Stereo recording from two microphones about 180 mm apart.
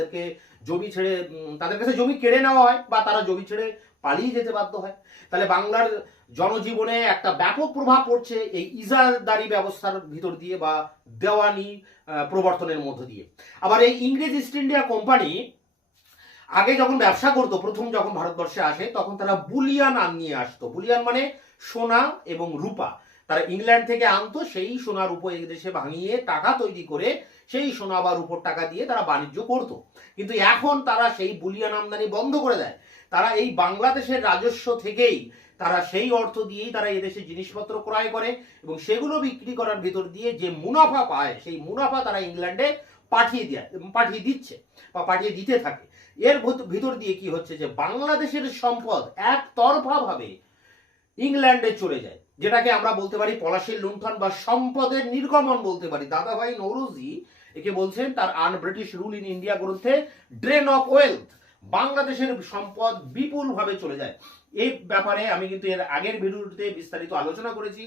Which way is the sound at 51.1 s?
15° left (ahead or behind).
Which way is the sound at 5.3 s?
20° left (ahead or behind).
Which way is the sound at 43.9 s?
15° left (ahead or behind).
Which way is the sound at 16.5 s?
20° left (ahead or behind).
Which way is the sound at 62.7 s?
10° right (ahead or behind).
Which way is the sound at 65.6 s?
15° right (ahead or behind).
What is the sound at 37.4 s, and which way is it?
Speech, 15° left (ahead or behind).